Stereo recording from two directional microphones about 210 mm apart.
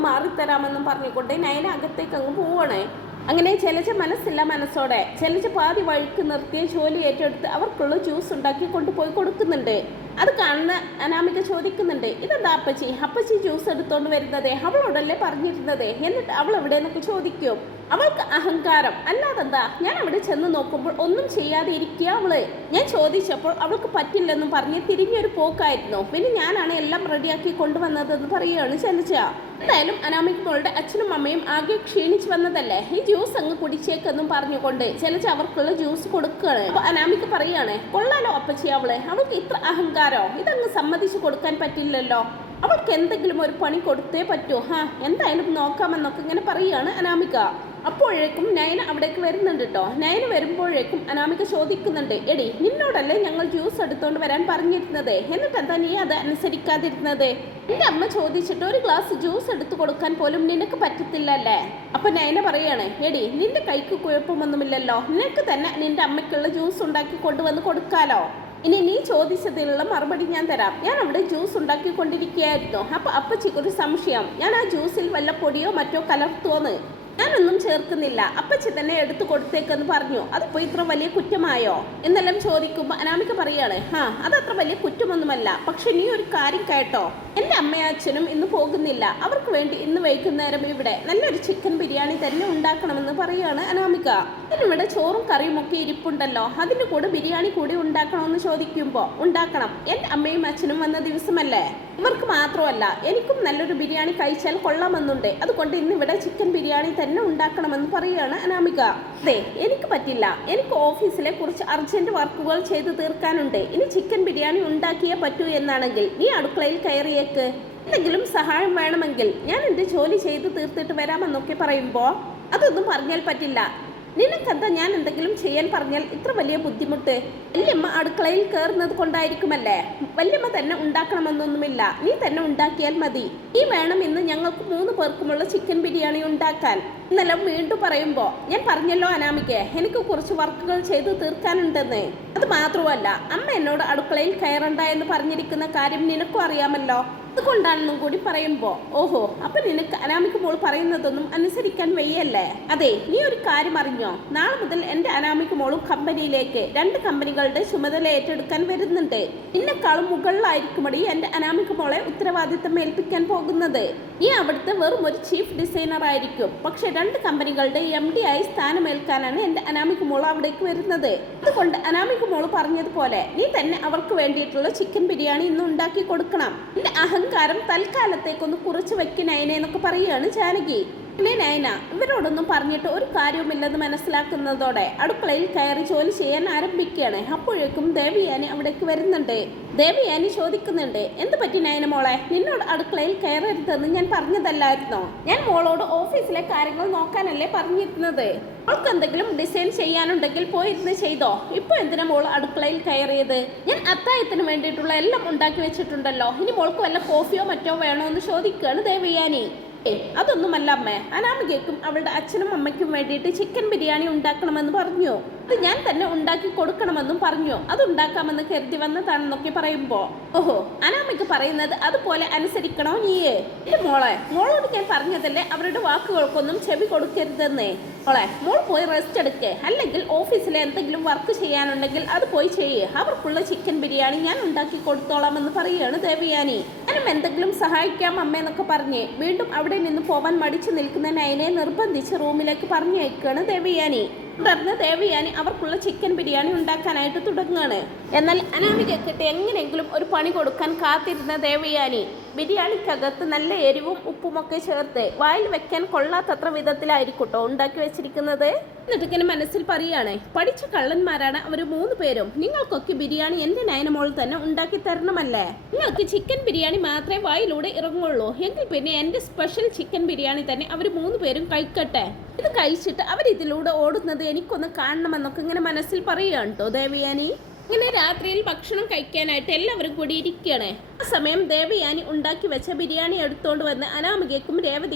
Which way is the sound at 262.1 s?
20° left (ahead or behind).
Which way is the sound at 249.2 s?
10° right (ahead or behind).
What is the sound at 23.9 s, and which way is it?
A woman's voice, 10° left (ahead or behind).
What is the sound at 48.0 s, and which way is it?
A woman's voice, 15° left (ahead or behind).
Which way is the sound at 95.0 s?
10° left (ahead or behind).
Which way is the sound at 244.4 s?
10° left (ahead or behind).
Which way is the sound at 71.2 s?
10° left (ahead or behind).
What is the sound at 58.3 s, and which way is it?
A woman's voice, 15° left (ahead or behind).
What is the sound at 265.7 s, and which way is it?
A woman's voice, 25° left (ahead or behind).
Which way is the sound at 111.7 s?
10° left (ahead or behind).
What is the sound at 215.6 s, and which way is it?
A woman's voice, 10° left (ahead or behind).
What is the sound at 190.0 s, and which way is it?
A woman's voice, 15° left (ahead or behind).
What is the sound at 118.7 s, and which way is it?
A woman's voice, 10° left (ahead or behind).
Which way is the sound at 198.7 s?
10° left (ahead or behind).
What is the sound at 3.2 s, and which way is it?
A woman's voice, 15° left (ahead or behind).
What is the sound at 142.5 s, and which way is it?
A woman's voice, 10° left (ahead or behind).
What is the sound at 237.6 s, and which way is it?
A woman's voice, 10° left (ahead or behind).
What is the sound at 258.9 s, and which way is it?
A woman's voice, 25° left (ahead or behind).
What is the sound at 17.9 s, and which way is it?
A woman's voice, 10° left (ahead or behind).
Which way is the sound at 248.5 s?
20° right (ahead or behind).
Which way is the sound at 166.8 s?
15° left (ahead or behind).